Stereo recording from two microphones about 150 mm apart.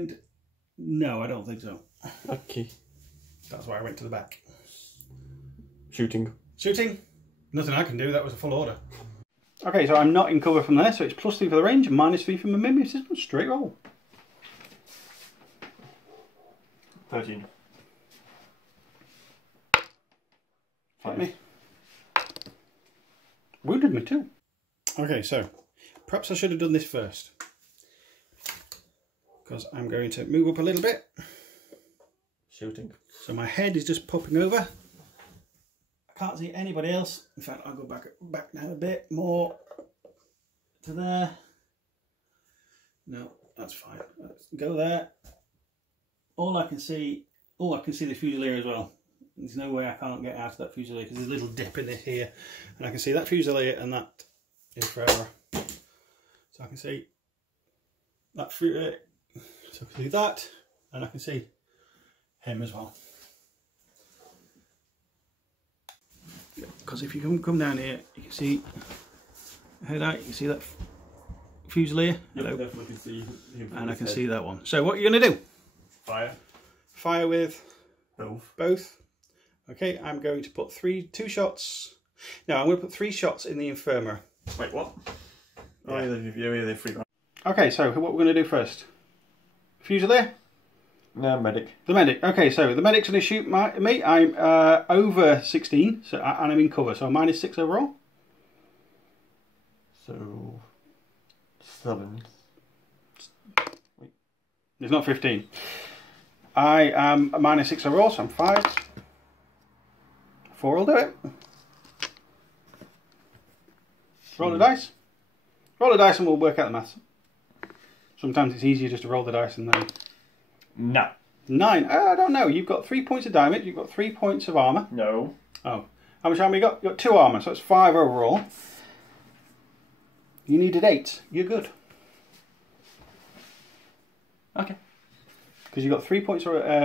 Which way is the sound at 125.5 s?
5° right (ahead or behind).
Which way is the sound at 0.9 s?
45° right (ahead or behind).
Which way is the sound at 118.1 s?
5° right (ahead or behind).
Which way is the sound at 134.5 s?
60° left (ahead or behind).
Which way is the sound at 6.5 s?
90° right.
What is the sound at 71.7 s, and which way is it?
Speech, 5° left (ahead or behind).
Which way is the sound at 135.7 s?
20° right (ahead or behind).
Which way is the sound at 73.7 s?
5° left (ahead or behind).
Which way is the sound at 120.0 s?
20° right (ahead or behind).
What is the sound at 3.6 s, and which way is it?
Speech, 80° right.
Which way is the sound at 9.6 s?
10° right (ahead or behind).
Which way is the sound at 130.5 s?
20° right (ahead or behind).